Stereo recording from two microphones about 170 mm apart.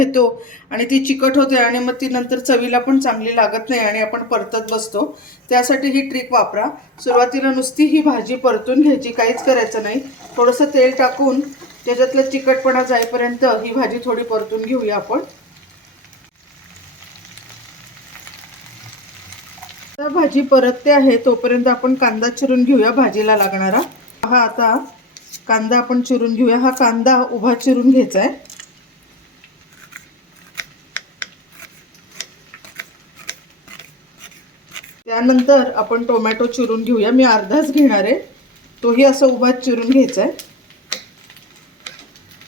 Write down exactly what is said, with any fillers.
येतो आणि ती चिकट होते आणि मग ती नंतर चवीला पण चांगली लागत नाही आणि आपण परतत बसतो. त्यासाठी ही ट्रिक वापरा. सुरुवातीला नुसती ही भाजी परतून घ्यायची, काहीच करायचं नाही. थोडंसं तेल टाकून त्याच्यातलं चिकटपणा जाईपर्यंत ही भाजी थोडी परतून घेऊया आपण. तर भाजी परतते आहे तोपर्यंत आपण कांदा चिरून घेऊया भाजीला लागणारा. हा आता कांदा आपण चिरून घेऊया. हा कांदा उभा चिरून घ्यायचा आहे. त्यानंतर आपण टोमॅटो चिरून घेऊया. मी अर्धाच घेणार आहे, तोही असं उभा चिरून घ्यायचा आहे.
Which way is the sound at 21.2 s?
55° left (ahead or behind).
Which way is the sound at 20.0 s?
50° left (ahead or behind).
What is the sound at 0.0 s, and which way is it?
Speech, 50° left (ahead or behind).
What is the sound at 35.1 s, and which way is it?
Speech, 50° left (ahead or behind).